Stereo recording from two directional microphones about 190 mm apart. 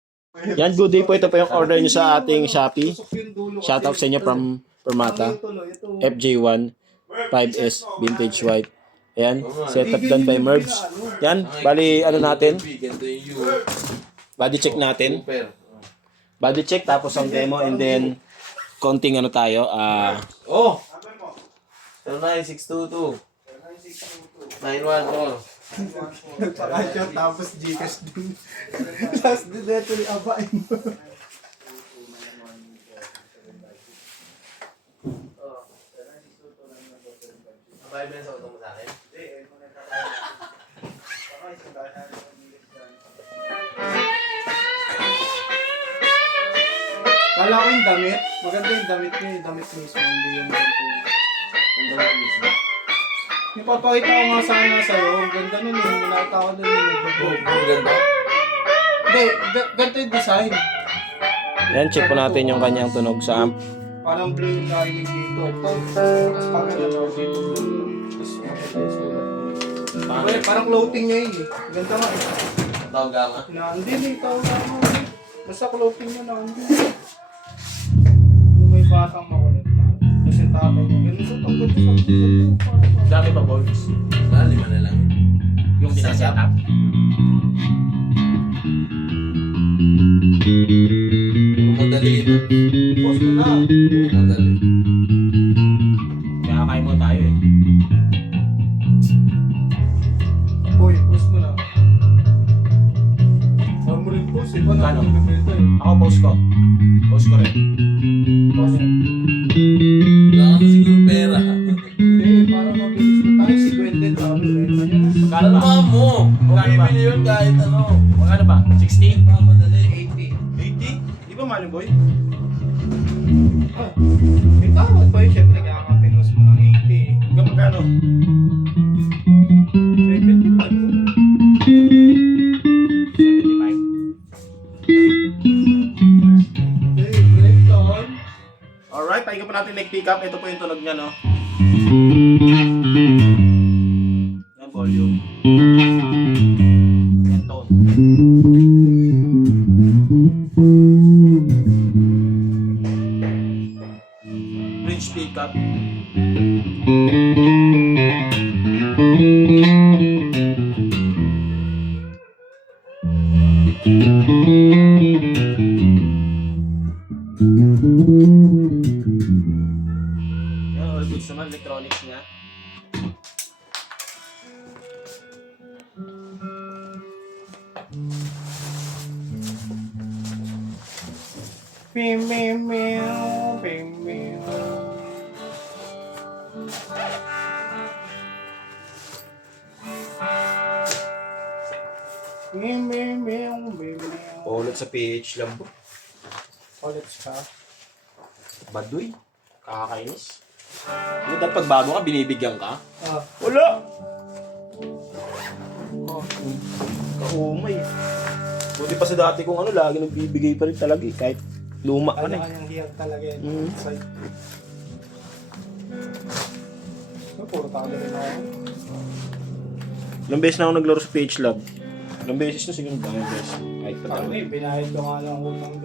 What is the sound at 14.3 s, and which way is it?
A man's voice, 20° right (ahead or behind).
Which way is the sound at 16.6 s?
Centre (ahead or behind).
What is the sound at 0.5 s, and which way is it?
A man's voice, 25° right (ahead or behind).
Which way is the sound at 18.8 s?
35° right (ahead or behind).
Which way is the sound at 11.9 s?
15° left (ahead or behind).